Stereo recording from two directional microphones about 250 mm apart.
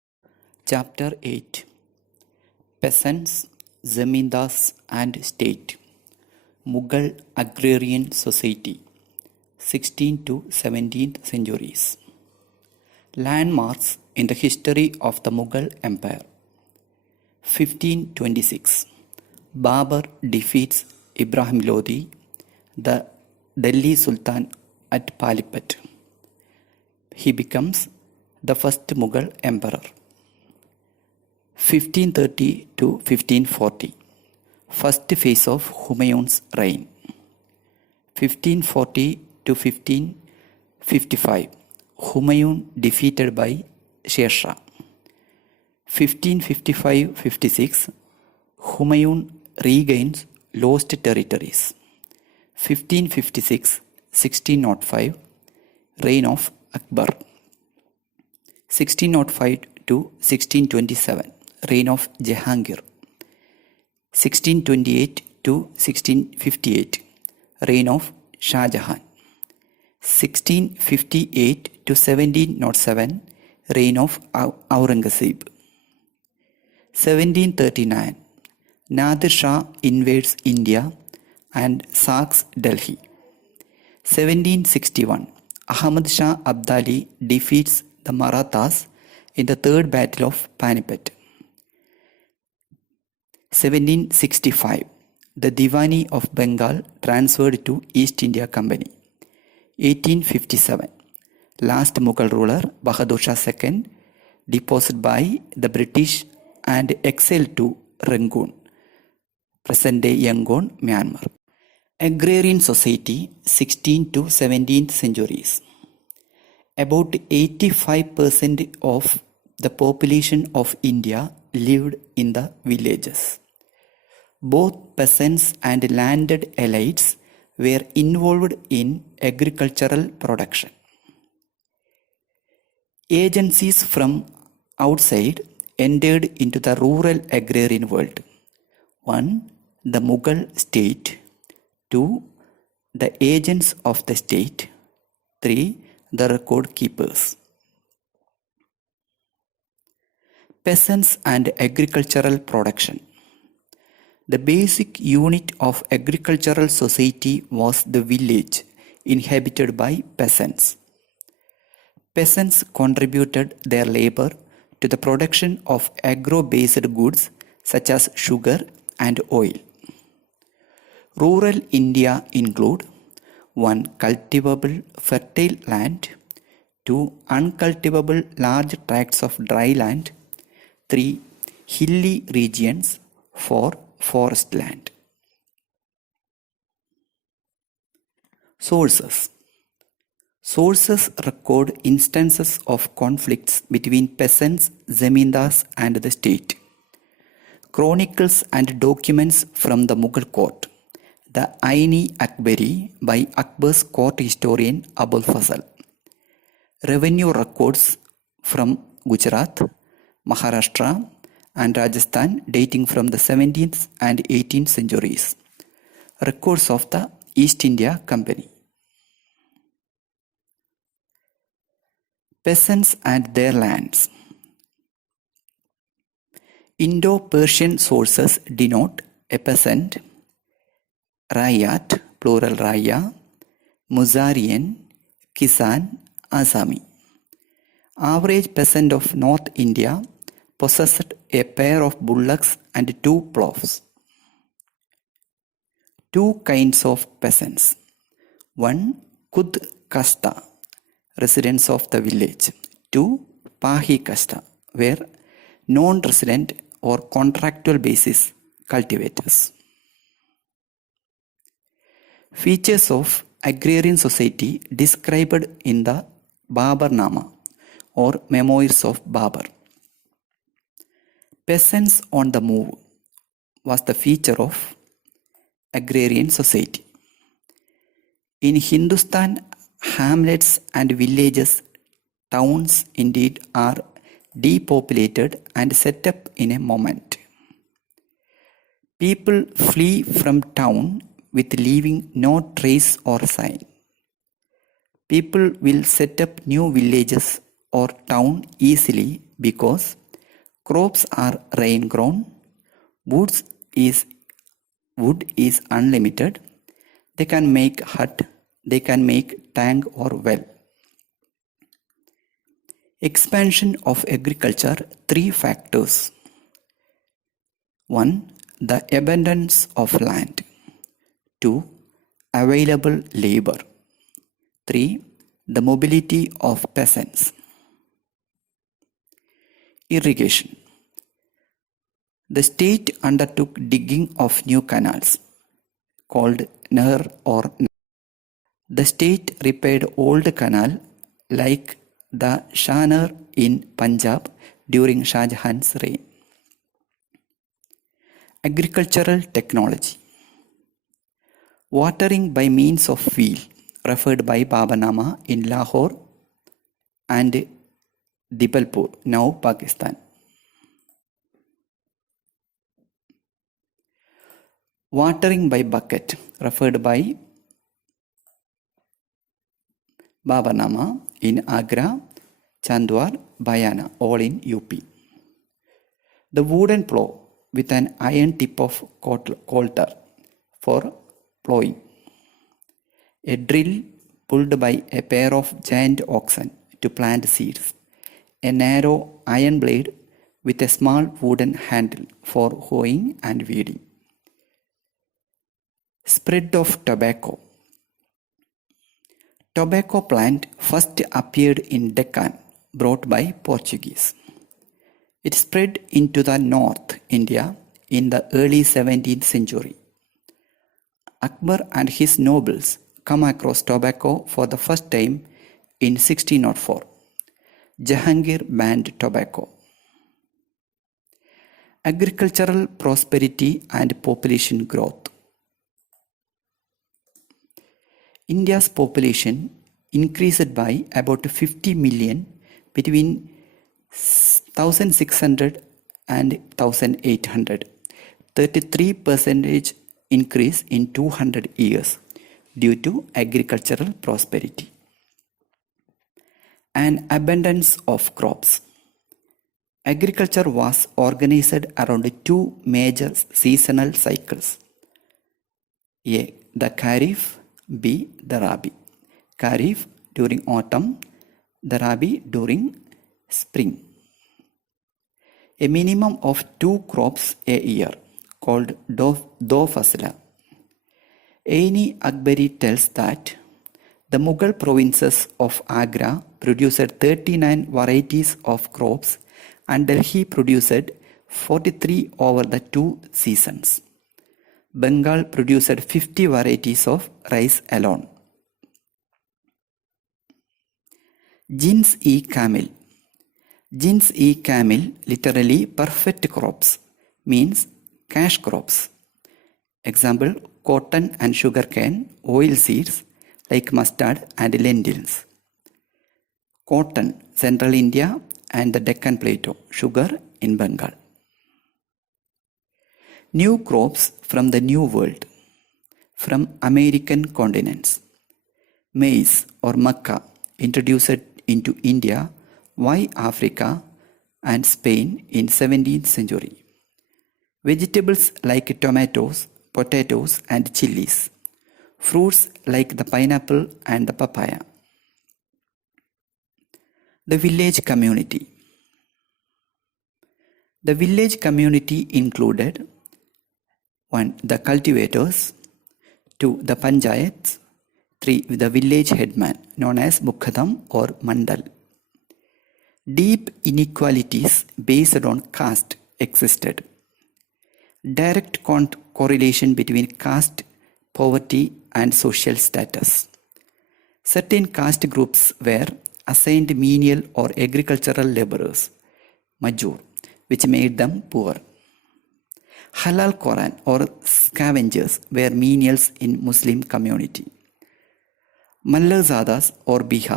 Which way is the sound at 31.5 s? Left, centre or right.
Right.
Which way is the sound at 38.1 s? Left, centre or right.
Right.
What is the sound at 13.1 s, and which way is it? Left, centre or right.
Speech, right.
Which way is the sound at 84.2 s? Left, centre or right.
Right.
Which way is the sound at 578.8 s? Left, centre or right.
Right.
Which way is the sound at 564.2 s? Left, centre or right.
Right.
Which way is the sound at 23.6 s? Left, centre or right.
Right.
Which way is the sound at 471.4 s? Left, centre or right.
Right.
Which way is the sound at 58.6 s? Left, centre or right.
Right.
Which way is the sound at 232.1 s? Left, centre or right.
Right.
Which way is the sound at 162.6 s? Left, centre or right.
Right.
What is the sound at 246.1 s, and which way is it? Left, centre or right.
Speech, right.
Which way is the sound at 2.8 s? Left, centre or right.
Right.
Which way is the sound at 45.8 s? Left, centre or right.
Right.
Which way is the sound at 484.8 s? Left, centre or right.
Right.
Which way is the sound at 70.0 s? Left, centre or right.
Right.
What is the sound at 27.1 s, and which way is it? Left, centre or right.
Speech, right.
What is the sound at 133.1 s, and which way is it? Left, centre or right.
Speech, right.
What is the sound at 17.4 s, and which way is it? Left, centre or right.
Speech, right.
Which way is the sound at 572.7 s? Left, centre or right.
Right.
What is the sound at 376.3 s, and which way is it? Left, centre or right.
Speech, right.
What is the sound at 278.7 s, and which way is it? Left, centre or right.
Speech, right.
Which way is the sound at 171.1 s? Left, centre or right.
Right.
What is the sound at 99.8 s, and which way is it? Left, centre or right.
Speech, right.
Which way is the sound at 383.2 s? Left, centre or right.
Right.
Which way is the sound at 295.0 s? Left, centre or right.
Right.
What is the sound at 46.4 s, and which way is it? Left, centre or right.
Speech, right.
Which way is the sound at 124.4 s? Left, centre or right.
Right.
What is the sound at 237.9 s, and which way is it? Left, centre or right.
Speech, right.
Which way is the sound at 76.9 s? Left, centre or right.
Right.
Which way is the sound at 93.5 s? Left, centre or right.
Right.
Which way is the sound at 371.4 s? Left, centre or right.
Right.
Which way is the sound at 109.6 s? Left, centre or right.
Right.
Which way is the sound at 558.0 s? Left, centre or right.
Right.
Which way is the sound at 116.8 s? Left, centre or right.
Right.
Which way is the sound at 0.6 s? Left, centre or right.
Right.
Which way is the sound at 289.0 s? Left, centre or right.
Right.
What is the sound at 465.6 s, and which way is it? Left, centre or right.
Speech, right.